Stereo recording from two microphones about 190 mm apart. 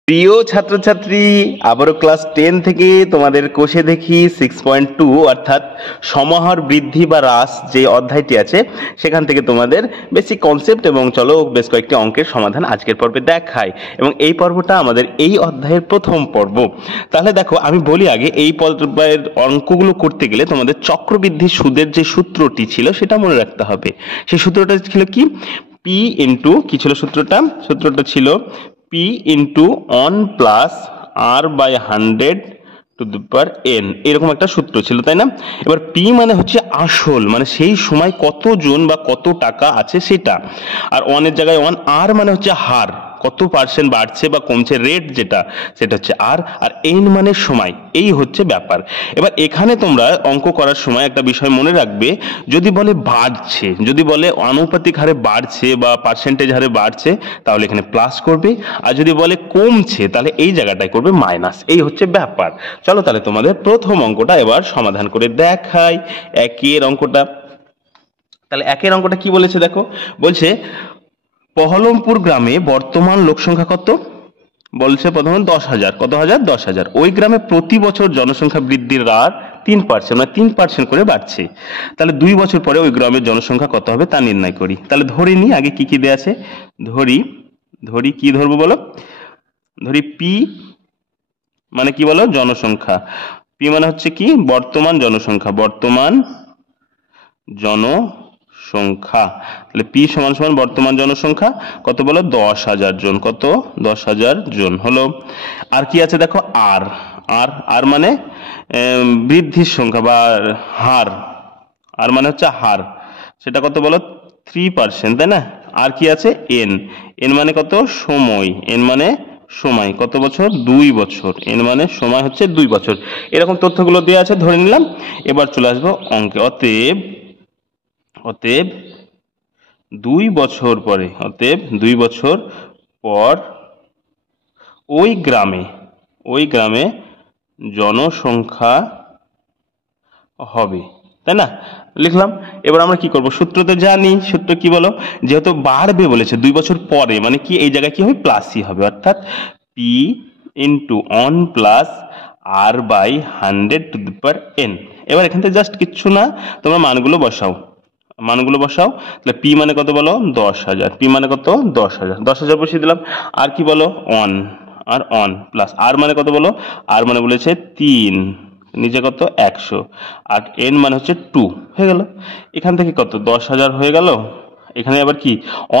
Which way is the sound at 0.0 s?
Centre (ahead or behind).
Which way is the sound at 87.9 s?
50° left (ahead or behind).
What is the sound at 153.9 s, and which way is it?
A man's voice, 35° left (ahead or behind).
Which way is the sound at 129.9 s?
40° left (ahead or behind).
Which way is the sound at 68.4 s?
10° left (ahead or behind).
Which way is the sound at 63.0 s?
30° left (ahead or behind).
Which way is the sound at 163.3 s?
30° left (ahead or behind).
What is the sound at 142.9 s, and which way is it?
A man's voice, 30° left (ahead or behind).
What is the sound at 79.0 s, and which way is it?
A man's voice, 30° left (ahead or behind).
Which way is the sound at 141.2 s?
35° left (ahead or behind).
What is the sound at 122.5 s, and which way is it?
A man's voice, 20° left (ahead or behind).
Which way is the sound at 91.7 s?
50° left (ahead or behind).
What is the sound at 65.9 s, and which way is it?
Mantra, 40° left (ahead or behind).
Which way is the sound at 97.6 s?
50° left (ahead or behind).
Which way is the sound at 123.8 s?
30° left (ahead or behind).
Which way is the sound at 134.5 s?
35° left (ahead or behind).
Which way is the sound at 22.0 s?
45° left (ahead or behind).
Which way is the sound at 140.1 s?
35° left (ahead or behind).